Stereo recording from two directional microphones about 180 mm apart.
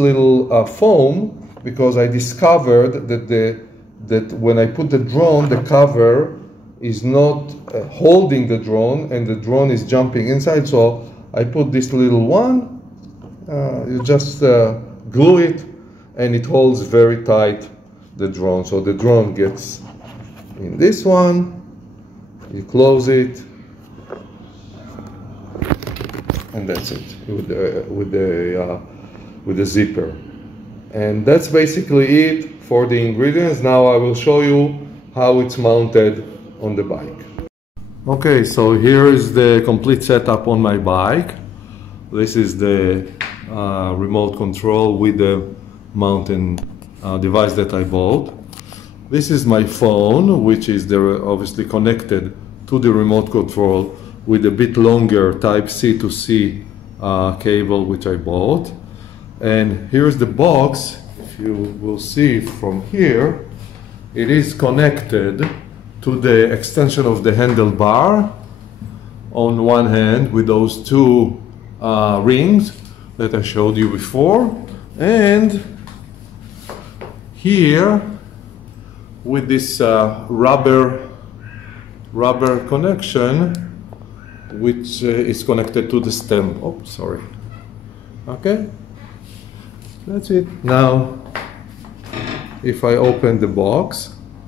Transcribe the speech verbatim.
little uh, foam because I discovered that the that when I put the drone, the cover is not uh, holding the drone and the drone is jumping inside. So I put this little one, uh, you just uh, glue it and it holds very tight the drone. So the drone gets in this one, you close it, and that's it with the, with the, uh, with the zipper. And that's basically it for the ingredients. Now I will show you how it's mounted on the bike. Okay, so here is the complete setup on my bike. This is the uh, remote control with the mountain uh, device that I bought. This is my phone, which is the, obviously connected to the remote control with a bit longer Type C to C uh, cable, which I bought. And here's the box. If you will see from here, it is connected to the extension of the handlebar on one hand with those two uh, rings that I showed you before, and here with this uh, rubber rubber connection, which uh, is connected to the stem. Oh, sorry. Okay, that's it. Now, if I open the box,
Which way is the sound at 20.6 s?
15° left (ahead or behind).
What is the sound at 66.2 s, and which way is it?
Speech, 15° left (ahead or behind).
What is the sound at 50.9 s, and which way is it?
Speech, 20° left (ahead or behind).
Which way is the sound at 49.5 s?
30° left (ahead or behind).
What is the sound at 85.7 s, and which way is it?
Speech, 35° left (ahead or behind).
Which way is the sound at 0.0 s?
10° left (ahead or behind).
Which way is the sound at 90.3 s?
10° left (ahead or behind).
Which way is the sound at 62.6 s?
10° left (ahead or behind).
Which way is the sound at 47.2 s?
20° left (ahead or behind).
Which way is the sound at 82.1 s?
20° left (ahead or behind).